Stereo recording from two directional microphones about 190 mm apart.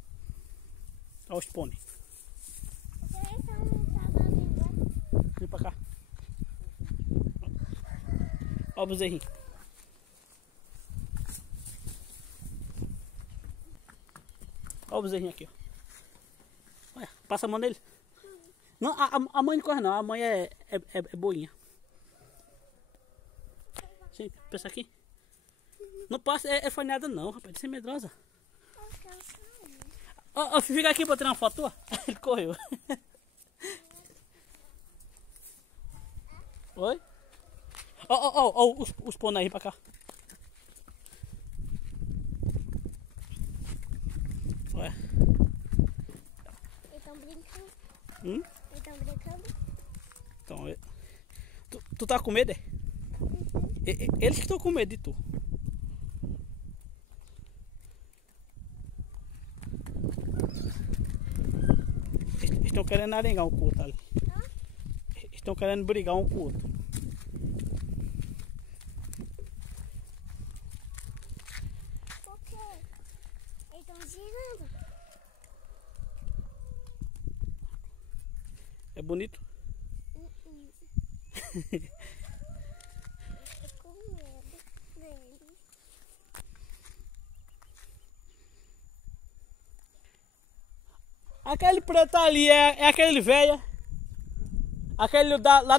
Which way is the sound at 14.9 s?
Centre (ahead or behind).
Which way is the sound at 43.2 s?
55° left (ahead or behind).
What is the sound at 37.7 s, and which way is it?
Goat, 5° right (ahead or behind).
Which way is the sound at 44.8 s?
5° left (ahead or behind).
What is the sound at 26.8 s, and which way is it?
Speech, 5° left (ahead or behind).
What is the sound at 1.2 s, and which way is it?
Speech, 10° left (ahead or behind).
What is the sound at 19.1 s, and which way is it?
Speech, 20° left (ahead or behind).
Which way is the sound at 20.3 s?
10° right (ahead or behind).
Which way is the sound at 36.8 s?
20° left (ahead or behind).